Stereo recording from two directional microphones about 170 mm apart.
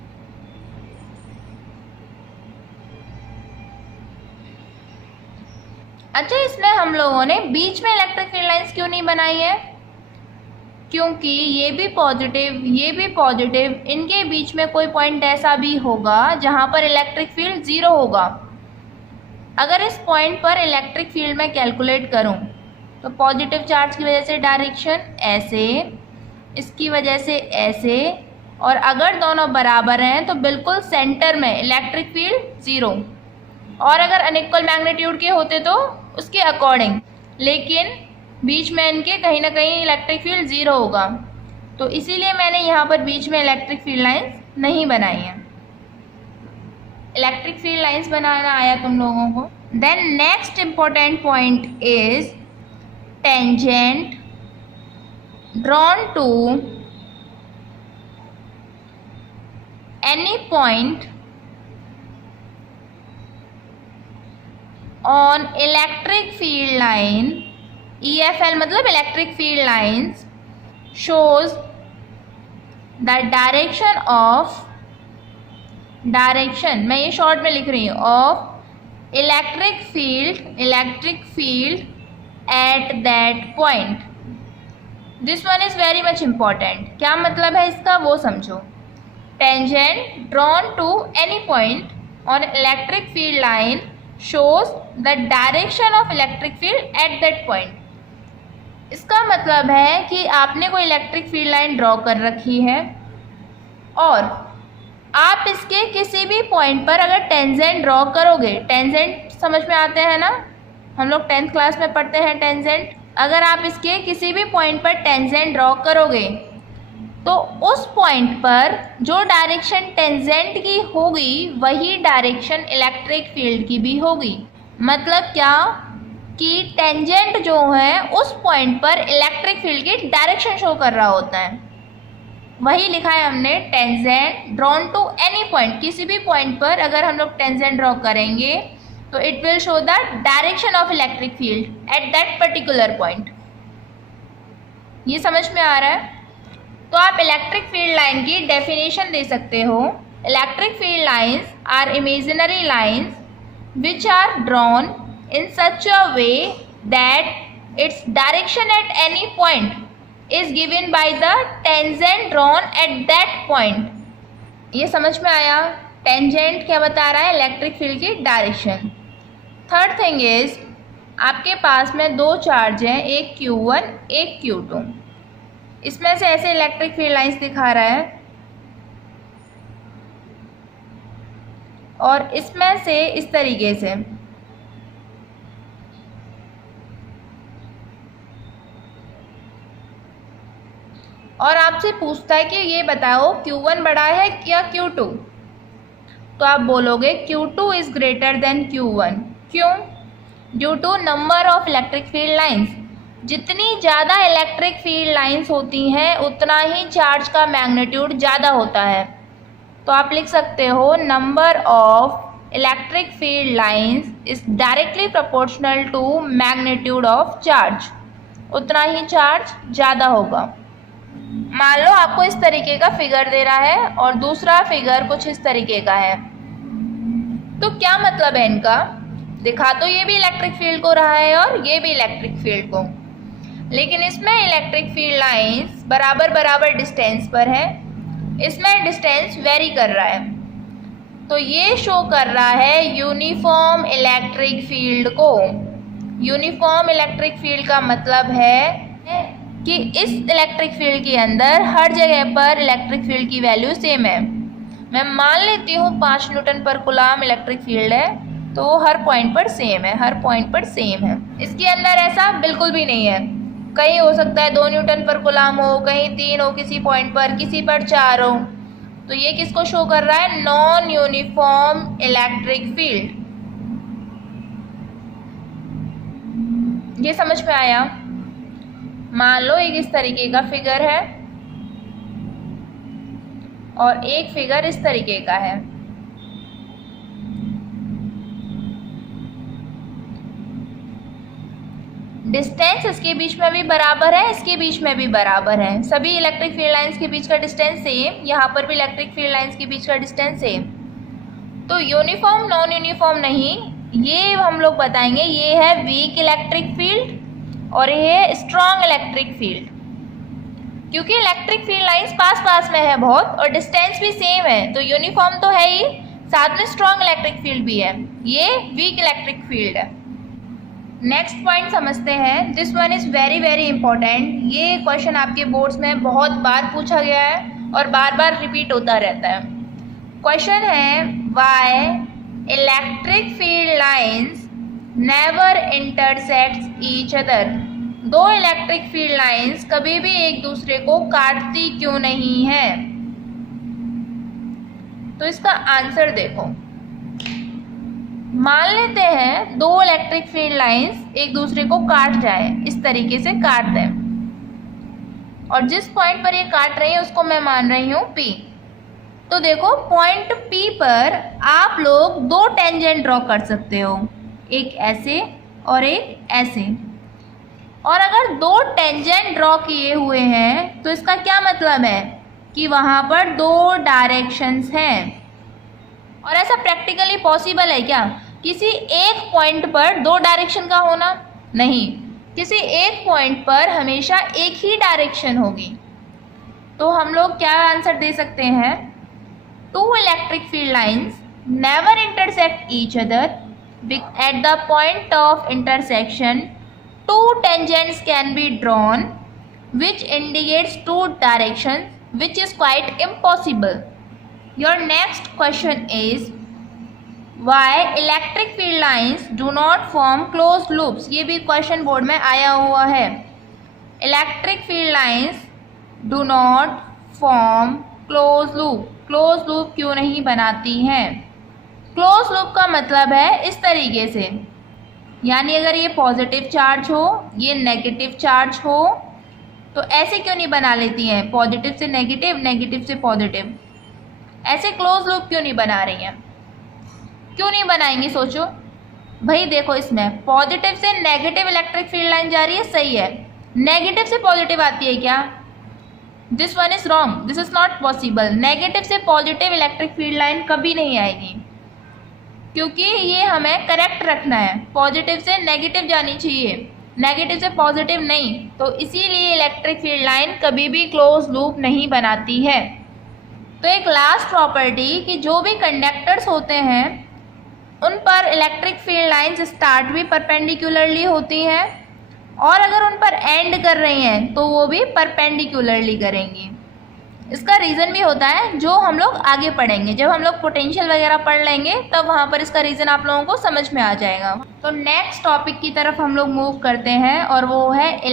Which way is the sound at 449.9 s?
Centre (ahead or behind).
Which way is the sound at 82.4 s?
15° right (ahead or behind).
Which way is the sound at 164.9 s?
20° right (ahead or behind).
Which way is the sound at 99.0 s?
25° right (ahead or behind).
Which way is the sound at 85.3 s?
15° right (ahead or behind).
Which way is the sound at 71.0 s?
15° right (ahead or behind).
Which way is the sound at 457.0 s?
15° right (ahead or behind).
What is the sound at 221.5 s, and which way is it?
A woman's voice, 45° right (ahead or behind).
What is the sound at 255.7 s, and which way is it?
A woman's voice, 30° right (ahead or behind).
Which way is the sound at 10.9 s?
15° right (ahead or behind).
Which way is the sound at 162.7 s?
10° right (ahead or behind).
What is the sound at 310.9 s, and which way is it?
A woman's voice, 15° right (ahead or behind).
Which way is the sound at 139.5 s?
20° right (ahead or behind).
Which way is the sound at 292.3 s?
10° right (ahead or behind).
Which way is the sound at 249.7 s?
30° right (ahead or behind).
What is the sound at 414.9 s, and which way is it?
A woman's voice, 15° right (ahead or behind).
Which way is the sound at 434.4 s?
10° right (ahead or behind).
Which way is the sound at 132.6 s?
20° right (ahead or behind).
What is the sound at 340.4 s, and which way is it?
A woman's voice, 20° right (ahead or behind).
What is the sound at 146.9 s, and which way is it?
A woman's voice, 5° right (ahead or behind).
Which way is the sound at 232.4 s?
25° right (ahead or behind).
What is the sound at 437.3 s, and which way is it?
A woman's voice, 10° right (ahead or behind).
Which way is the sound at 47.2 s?
25° right (ahead or behind).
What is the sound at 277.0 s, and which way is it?
A woman's voice, 25° right (ahead or behind).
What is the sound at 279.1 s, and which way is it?
A woman's voice, 15° right (ahead or behind).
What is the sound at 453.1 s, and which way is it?
A woman's voice, 15° right (ahead or behind).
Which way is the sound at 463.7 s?
15° right (ahead or behind).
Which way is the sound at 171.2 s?
10° right (ahead or behind).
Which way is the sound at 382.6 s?
25° right (ahead or behind).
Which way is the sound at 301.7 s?
25° right (ahead or behind).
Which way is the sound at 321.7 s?
25° right (ahead or behind).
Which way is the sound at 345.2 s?
20° right (ahead or behind).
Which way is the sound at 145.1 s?
15° right (ahead or behind).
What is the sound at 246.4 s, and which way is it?
A woman's voice, 25° right (ahead or behind).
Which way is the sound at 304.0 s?
20° right (ahead or behind).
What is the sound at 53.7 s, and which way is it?
A woman's voice, 20° right (ahead or behind).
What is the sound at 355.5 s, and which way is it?
A woman's voice, 25° right (ahead or behind).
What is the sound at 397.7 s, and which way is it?
A woman's voice, 15° right (ahead or behind).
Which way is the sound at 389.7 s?
15° right (ahead or behind).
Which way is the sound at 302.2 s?
25° right (ahead or behind).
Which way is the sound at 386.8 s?
15° right (ahead or behind).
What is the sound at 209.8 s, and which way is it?
A woman's voice, 10° right (ahead or behind).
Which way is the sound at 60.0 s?
15° right (ahead or behind).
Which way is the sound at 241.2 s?
25° right (ahead or behind).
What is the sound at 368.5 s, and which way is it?
A woman's voice, 20° right (ahead or behind).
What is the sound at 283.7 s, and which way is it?
A woman's voice, 10° right (ahead or behind).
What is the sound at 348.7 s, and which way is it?
A woman's voice, 20° right (ahead or behind).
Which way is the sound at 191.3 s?
20° right (ahead or behind).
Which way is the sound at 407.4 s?
10° right (ahead or behind).